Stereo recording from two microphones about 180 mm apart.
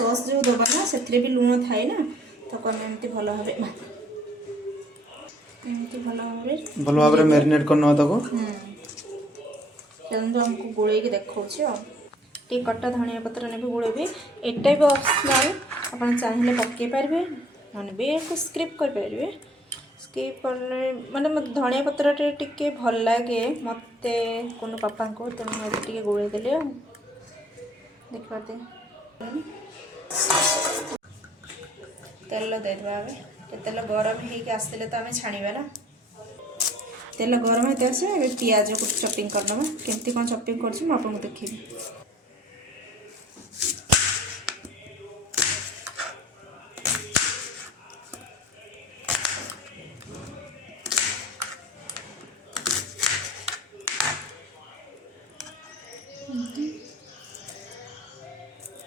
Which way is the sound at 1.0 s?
65° right (ahead or behind).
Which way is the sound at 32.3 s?
40° right (ahead or behind).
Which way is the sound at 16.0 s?
10° left (ahead or behind).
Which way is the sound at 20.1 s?
Centre (ahead or behind).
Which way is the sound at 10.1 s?
65° right (ahead or behind).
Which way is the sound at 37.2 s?
55° right (ahead or behind).